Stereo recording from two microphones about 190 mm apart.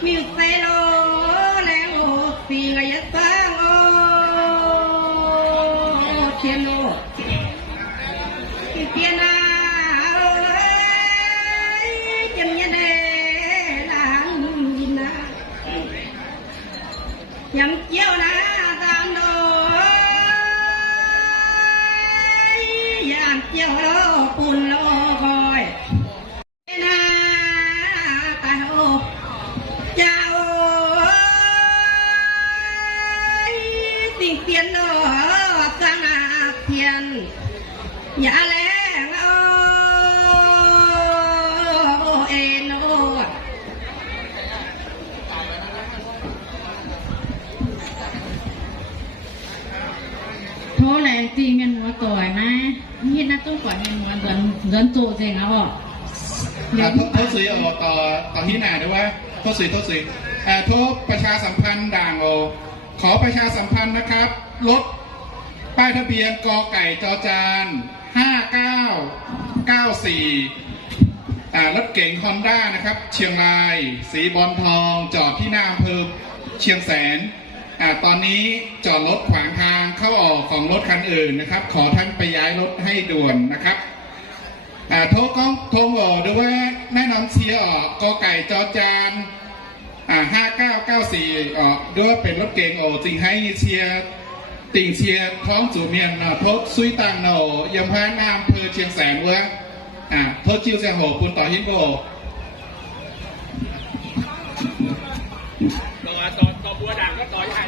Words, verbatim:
Miu selo leo singa yasango cielo piana jamnya delangina yam chiều na tam do yam chiều lo pun lo coi na ta ho chào tình tiền lo sang à tiền nhà lẽ ô en ô thô lệ tì miền mùa tuổi na hiện nay tôi quản miền mùa gần gần tổ gì nào ạ thô suy ởต่อต่อที่ไหนด้วยว่าโทษสิโทษสิโทษประชาสัมพันธ์ด่างโอขอประชาสัมพันธ์นะครับรถป้ายทะเบียนกอไก่จอจานห้าเก้าเก้าสี่รถเก๋งฮอนด้านะครับเชียงรายสีบอลทองจอดที่หน้าอำเภอเชียงแสนตอนนี้จอดรถขวางทางเข้าออกของรถคันอื่นนะครับขอท่านไปย้ายรถให้ด่วนนะครับโทษก้องโทงอด้วยว่าแนะนำเชียร์ออกกอไก่จอจานห้าเก้าเก้าสี่ออกด้วยเป็นรถเก๋งโอจริงให้เชียร์ติ่งเชียร์ท้องสู่เมียนโทษซุยตังโนยำพาน้ำเพอเชียงแสนเว้ยโทษชิวเสียงโหปุนต่อหินโกต่อต่อต่อบัวด่างก็ต่อยัง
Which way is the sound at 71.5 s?
55° left (ahead or behind).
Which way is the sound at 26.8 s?
55° left (ahead or behind).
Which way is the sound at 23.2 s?
60° left (ahead or behind).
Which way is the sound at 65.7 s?
55° left (ahead or behind).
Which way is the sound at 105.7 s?
55° left (ahead or behind).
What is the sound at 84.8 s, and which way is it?
Speech, 55° left (ahead or behind).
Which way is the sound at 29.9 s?
55° left (ahead or behind).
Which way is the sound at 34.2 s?
55° left (ahead or behind).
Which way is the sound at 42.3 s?
55° left (ahead or behind).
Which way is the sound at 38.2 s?
55° left (ahead or behind).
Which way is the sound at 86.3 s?
55° left (ahead or behind).